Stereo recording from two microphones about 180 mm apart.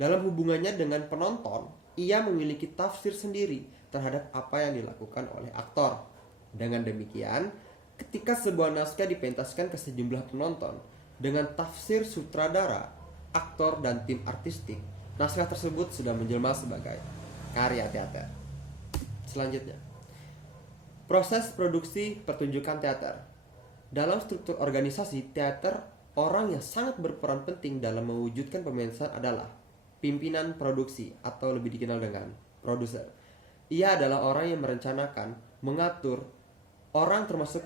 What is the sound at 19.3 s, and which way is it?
Speech, 40° left (ahead or behind).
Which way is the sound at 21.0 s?
40° left (ahead or behind).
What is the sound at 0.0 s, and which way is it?
Speech, 35° left (ahead or behind).